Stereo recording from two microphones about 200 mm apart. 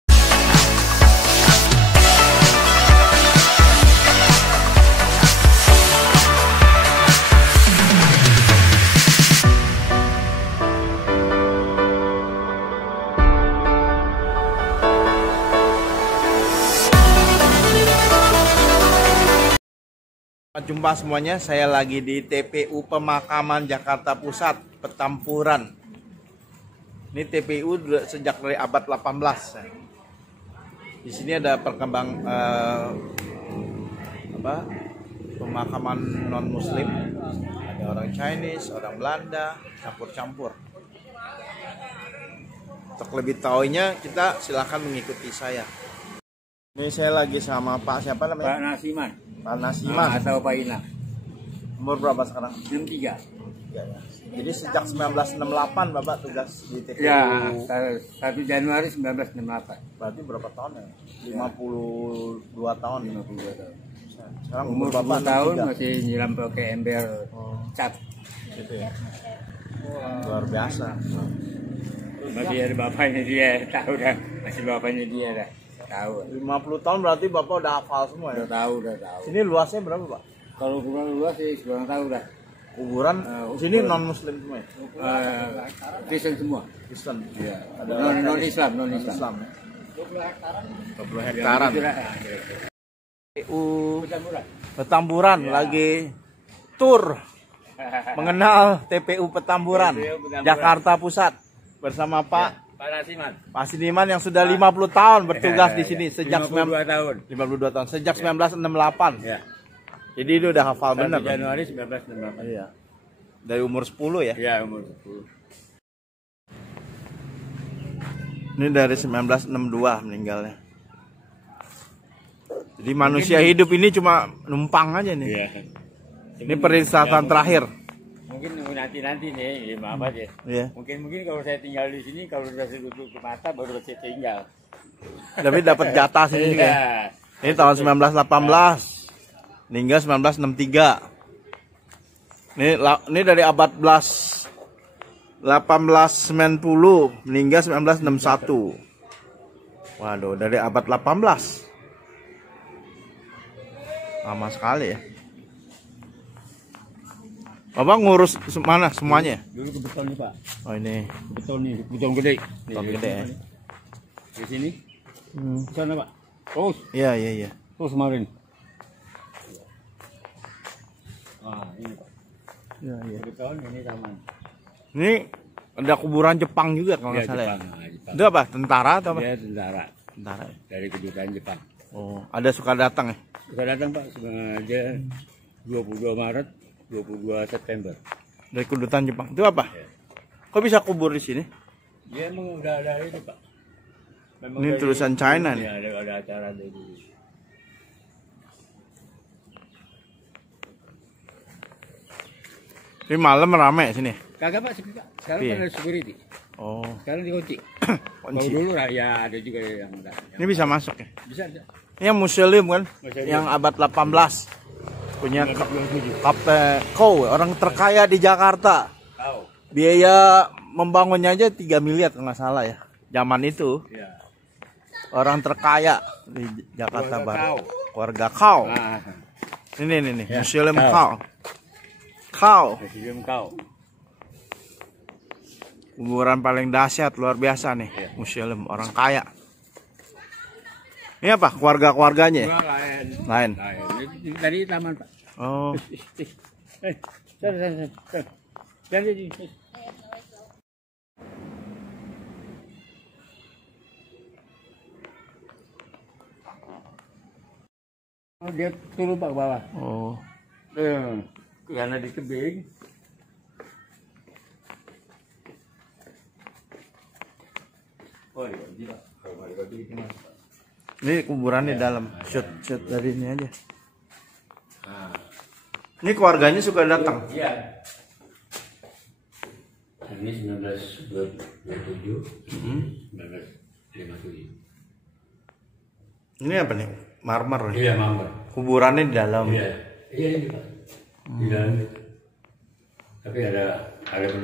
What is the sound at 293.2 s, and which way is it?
Speech, 60° left (ahead or behind).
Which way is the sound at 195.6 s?
30° right (ahead or behind).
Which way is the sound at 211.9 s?
10° right (ahead or behind).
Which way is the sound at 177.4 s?
55° right (ahead or behind).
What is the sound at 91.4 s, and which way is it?
A man's voice, 25° left (ahead or behind).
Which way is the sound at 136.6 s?
25° left (ahead or behind).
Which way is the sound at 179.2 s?
55° right (ahead or behind).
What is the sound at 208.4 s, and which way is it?
Speech, 55° left (ahead or behind).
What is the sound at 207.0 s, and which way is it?
Speech, 50° left (ahead or behind).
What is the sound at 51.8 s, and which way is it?
A man's voice, 15° left (ahead or behind).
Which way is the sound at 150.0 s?
10° right (ahead or behind).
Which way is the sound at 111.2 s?
25° left (ahead or behind).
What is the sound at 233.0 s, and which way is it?
A man's voice, 5° left (ahead or behind).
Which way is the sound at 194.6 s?
Centre (ahead or behind).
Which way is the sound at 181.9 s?
10° right (ahead or behind).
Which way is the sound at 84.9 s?
20° right (ahead or behind).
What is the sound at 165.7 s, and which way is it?
Speech, 40° right (ahead or behind).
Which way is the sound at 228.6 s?
55° left (ahead or behind).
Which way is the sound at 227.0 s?
15° right (ahead or behind).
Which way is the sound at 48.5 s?
10° right (ahead or behind).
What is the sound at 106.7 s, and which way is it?
Speech, 15° left (ahead or behind).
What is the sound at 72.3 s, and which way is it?
A man's voice, 10° right (ahead or behind).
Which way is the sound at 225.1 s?
15° right (ahead or behind).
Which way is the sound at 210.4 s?
5° left (ahead or behind).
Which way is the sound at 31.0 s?
5° right (ahead or behind).